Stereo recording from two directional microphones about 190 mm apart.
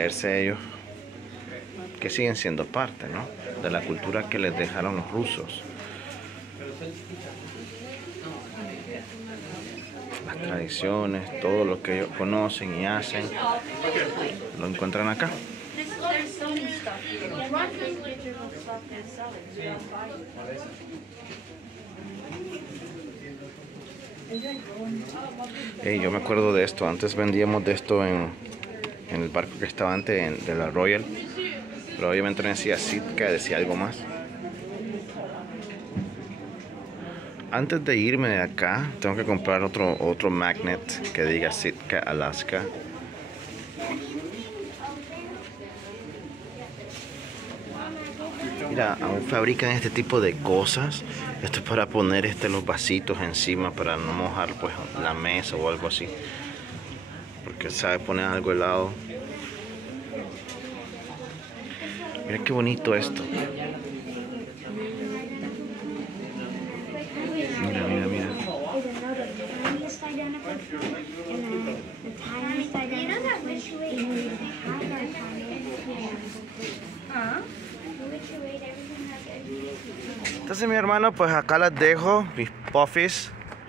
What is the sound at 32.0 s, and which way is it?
Speech, centre (ahead or behind).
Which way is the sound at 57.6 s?
15° left (ahead or behind).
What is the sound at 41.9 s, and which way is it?
Speech, 5° left (ahead or behind).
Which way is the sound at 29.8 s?
10° left (ahead or behind).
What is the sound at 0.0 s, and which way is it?
Speech, 10° left (ahead or behind).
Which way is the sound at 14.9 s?
10° left (ahead or behind).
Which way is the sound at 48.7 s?
5° left (ahead or behind).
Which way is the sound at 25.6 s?
10° left (ahead or behind).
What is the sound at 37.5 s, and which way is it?
Speech, 10° left (ahead or behind).